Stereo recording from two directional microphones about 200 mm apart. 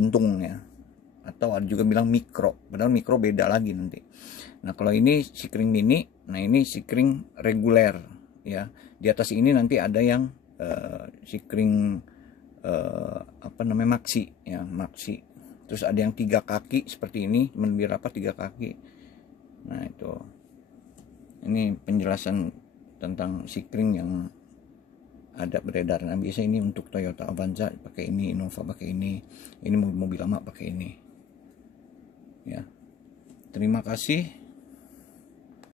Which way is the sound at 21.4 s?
45° left (ahead or behind).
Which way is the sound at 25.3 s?
45° left (ahead or behind).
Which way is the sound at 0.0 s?
45° left (ahead or behind).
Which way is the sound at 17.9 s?
45° left (ahead or behind).